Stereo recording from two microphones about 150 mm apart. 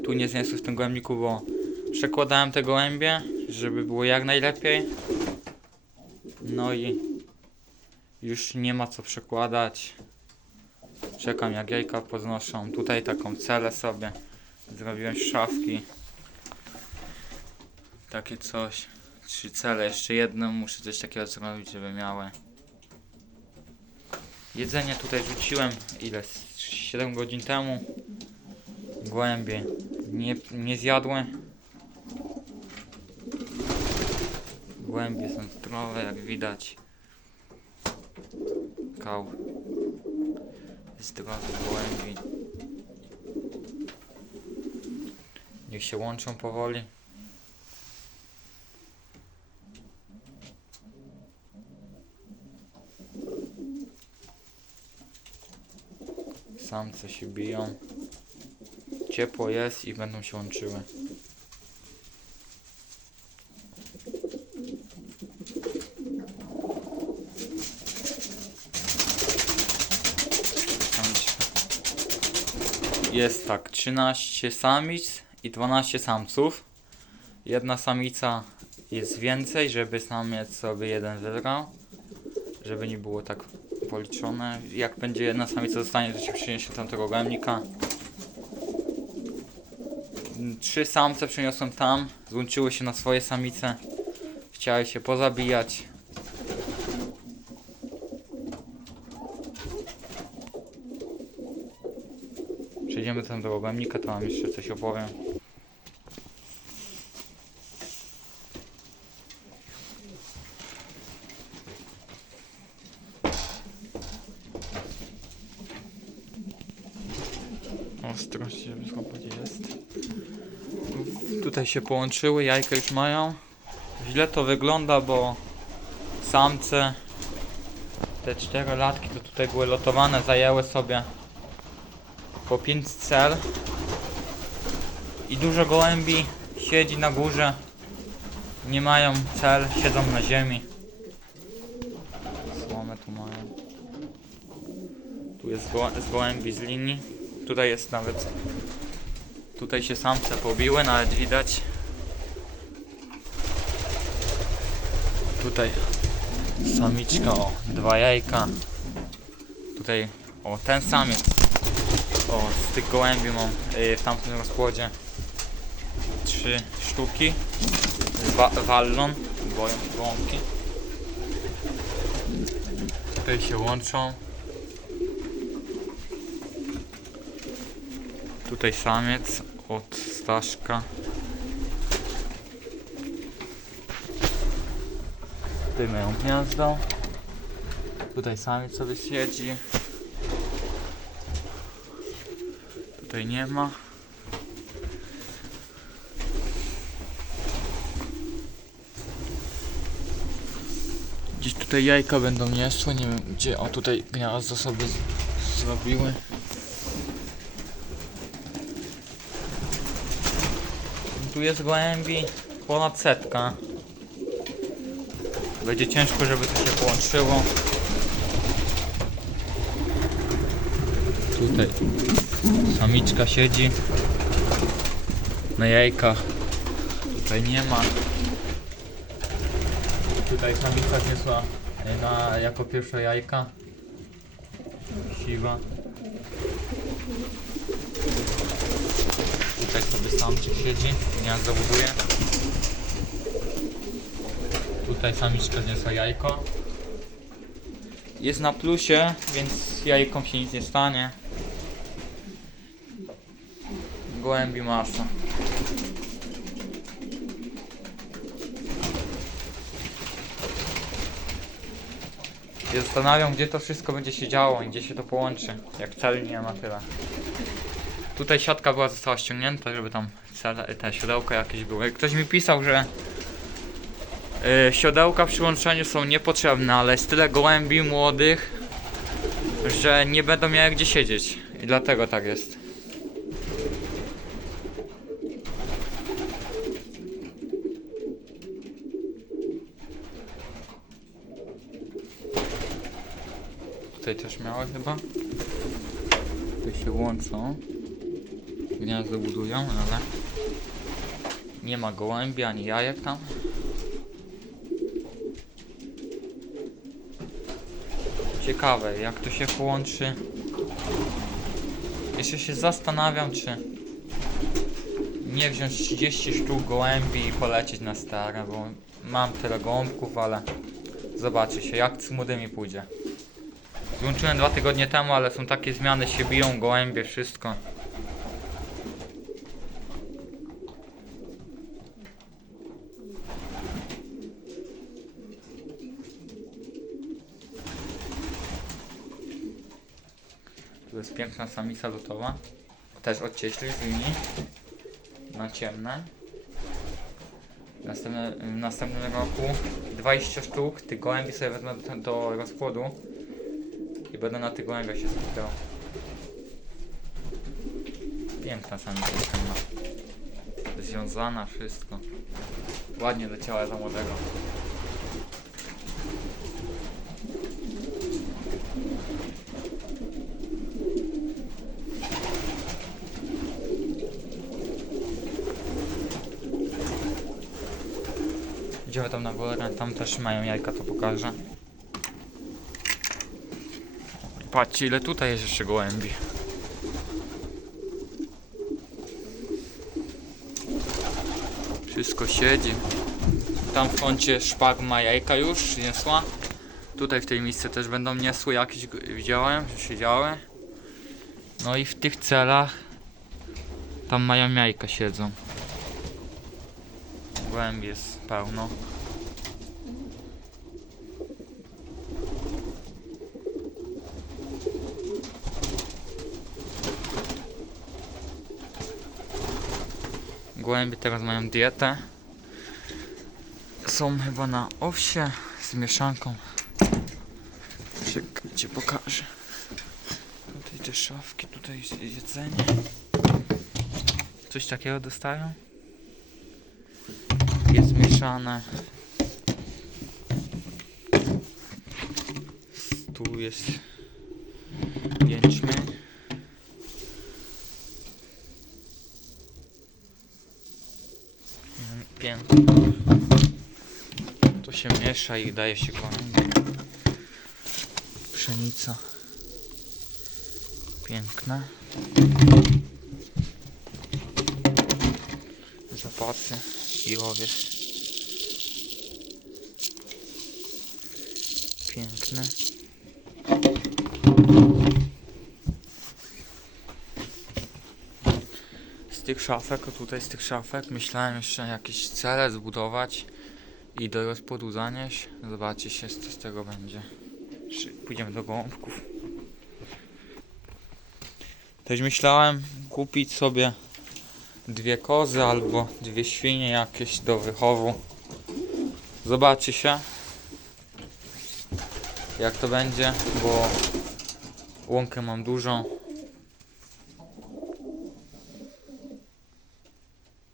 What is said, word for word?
Tu nie zniosę w tym gołębniku, bo przekładałem te gołębie, żeby było jak najlepiej. No i już nie ma co przekładać. Czekam jak jajka poznoszą. Tutaj taką celę sobie zrobiłem z szafki. Takie coś. Trzy cele, jeszcze jedną muszę coś takiego zrobić, żeby miały. Jedzenie tutaj rzuciłem ile? siedem godzin temu. Gołębie nie, nie zjadły. Gołębie są zdrowe, jak widać. Kał zdrowy gołębi. Niech się łączą powoli. Samce się biją. Ciepło jest i będą się łączyły. Jest tak, trzynaście samic i dwanaście samców. Jedna samica jest więcej, żeby samiec sobie jeden wybrał. Żeby nie było tak policzone. Jak będzie jedna samica zostanie, to się przyniesie tamtego gołębnika. Trzy samce przyniosłem tam, złączyły się na swoje samice. Chciały się pozabijać. Przejdziemy tam do gołębnika, to wam jeszcze coś opowiem. Ostrość, żeby złapać jest. Tutaj się połączyły, jajka już mają. Źle to wygląda, bo samce, te cztery latki, to tutaj były lotowane, zajęły sobie po pięć cel. I dużo gołębi siedzi na górze. Nie mają cel, siedzą na ziemi. Słomę tu mają. Tu jest go z gołębi z linii. Tutaj jest nawet, tutaj się samce pobiły, nawet widać. Tutaj samiczka, o, dwa jajka. Tutaj, o, ten samiec. O, z tych gołębi mam yy, w tamtym rozpłodzie trzy sztuki. Wa wallon, boją gołąbki. Tutaj się łączą. Tutaj samiec od Staszka. Tutaj mają gniazdo. Tutaj samiec sobie siedzi. Tutaj nie ma. Gdzieś tutaj jajka będą niosły, nie wiem gdzie. O, tutaj gniazdo sobie zrobiły. Tu jest gołębi ponad setka. Będzie ciężko, żeby to się połączyło. Tutaj samiczka siedzi na jajkach. Tutaj nie ma. Tutaj samica niosła na, jako pierwsze jajka. Siwa. Tutaj sobie samczyk siedzi, gniazdo buduje. Tutaj samiczka zniosła jajko. Jest na plusie, więc jajkom się nic nie stanie. Gołębi masa. się zastanawiam, gdzie to wszystko będzie się działo i gdzie się to połączy, jak cel nie ma tyle. Tutaj siatka była została ściągnięta, żeby tam te siodełka jakieś były. Ktoś mi pisał, że yy, siodełka przy łączeniu są niepotrzebne, ale jest tyle gołębi młodych, że nie będą miały gdzie siedzieć i dlatego tak jest. Tutaj też miały chyba. Tutaj się łączą. Gniazdo budują, ale nie ma gołębi ani jajek tam. Ciekawe, jak to się połączy. Jeszcze się zastanawiam, czy nie wziąć trzydzieści sztuk gołębi i polecieć na stare, bo mam tyle gołąbków, ale zobaczy się, jak z młodymi pójdzie. Złączyłem dwa tygodnie temu, ale są takie zmiany, się biją gołębie, wszystko. Tu jest piękna samica lotowa. Też odcieśli z linii. Na ciemne. Następne, w następnym roku dwadzieścia sztuk tych gołębi sobie wezmę do, do rozpłodu. I będę na tych gołębiach się skupiał. Piękna samica ma. Związana, wszystko. Ładnie leciała za młodego. Idziemy tam na górę, tam też mają jajka, to pokażę. Patrzcie, ile tutaj jest jeszcze gołębi. Wszystko siedzi. Tam w kącie szpak ma jajka już, niesła. Tutaj w tej miejscu też będą niesły jakieś, widziałem, że siedziały. No i w tych celach tam mają jajka, siedzą. Gołębi jest pełno. Gołębie teraz mają dietę. Są chyba na owsie z mieszanką. Cię pokażę. Tutaj te szafki, tutaj jedzenie. Coś takiego dostają. Jest mieszane. Tu jest jęczmień. Pięknie. To się miesza i daje się gołębi. Pszenica. Piękna. Zapasy i owiec. Piękne. Z tych szafek, o tutaj z tych szafek myślałem jeszcze jakieś cele zbudować i do rozpłodu zanieść. Zobaczcie się, co z tego będzie. Pójdziemy do gołąbków. Też myślałem kupić sobie dwie kozy albo dwie świnie jakieś do wychowu. Zobaczcie się, jak to będzie, bo łąkę mam dużą.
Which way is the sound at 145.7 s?
10° left (ahead or behind).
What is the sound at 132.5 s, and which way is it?
Speech, 25° left (ahead or behind).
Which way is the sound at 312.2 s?
20° left (ahead or behind).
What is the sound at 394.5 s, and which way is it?
Speech, 45° left (ahead or behind).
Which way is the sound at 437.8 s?
30° left (ahead or behind).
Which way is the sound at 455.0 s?
20° left (ahead or behind).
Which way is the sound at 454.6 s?
25° left (ahead or behind).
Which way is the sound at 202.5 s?
40° left (ahead or behind).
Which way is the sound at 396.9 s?
20° left (ahead or behind).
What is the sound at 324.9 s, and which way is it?
Speech, 10° left (ahead or behind).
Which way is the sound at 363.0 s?
15° left (ahead or behind).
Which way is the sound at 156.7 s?
10° left (ahead or behind).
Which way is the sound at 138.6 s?
10° left (ahead or behind).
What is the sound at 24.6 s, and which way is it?
Speech, 5° left (ahead or behind).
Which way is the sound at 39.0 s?
10° left (ahead or behind).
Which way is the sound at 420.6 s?
25° left (ahead or behind).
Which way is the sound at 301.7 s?
30° left (ahead or behind).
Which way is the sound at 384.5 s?
10° left (ahead or behind).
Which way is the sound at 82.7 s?
10° left (ahead or behind).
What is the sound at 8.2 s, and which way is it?
Speech, 15° left (ahead or behind).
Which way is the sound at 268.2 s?
15° left (ahead or behind).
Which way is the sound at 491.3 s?
50° left (ahead or behind).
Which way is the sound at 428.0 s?
25° left (ahead or behind).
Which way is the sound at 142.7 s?
15° left (ahead or behind).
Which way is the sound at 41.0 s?
20° left (ahead or behind).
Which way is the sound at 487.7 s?
10° left (ahead or behind).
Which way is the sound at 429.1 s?
40° left (ahead or behind).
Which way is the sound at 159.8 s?
15° left (ahead or behind).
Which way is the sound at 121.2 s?
15° left (ahead or behind).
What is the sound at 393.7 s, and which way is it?
Speech, 40° left (ahead or behind).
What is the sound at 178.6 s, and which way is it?
Speech, 5° left (ahead or behind).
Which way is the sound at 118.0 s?
15° left (ahead or behind).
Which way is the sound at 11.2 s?
10° left (ahead or behind).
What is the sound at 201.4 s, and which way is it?
Speech, centre (ahead or behind).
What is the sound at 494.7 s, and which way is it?
Speech, 30° left (ahead or behind).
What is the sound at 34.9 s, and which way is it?
Speech, 10° left (ahead or behind).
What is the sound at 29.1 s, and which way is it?
Speech, 10° left (ahead or behind).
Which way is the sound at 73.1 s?
10° left (ahead or behind).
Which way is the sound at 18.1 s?
15° left (ahead or behind).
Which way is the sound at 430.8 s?
25° left (ahead or behind).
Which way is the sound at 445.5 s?
15° left (ahead or behind).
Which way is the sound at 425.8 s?
40° left (ahead or behind).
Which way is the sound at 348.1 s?
20° left (ahead or behind).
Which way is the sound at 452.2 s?
15° left (ahead or behind).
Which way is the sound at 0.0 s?
10° left (ahead or behind).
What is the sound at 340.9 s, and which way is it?
Speech, 15° left (ahead or behind).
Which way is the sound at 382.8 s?
75° left (ahead or behind).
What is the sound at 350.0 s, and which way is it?
Speech, 20° left (ahead or behind).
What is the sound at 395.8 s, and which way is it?
Speech, 45° left (ahead or behind).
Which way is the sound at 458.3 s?
30° left (ahead or behind).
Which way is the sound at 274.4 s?
10° left (ahead or behind).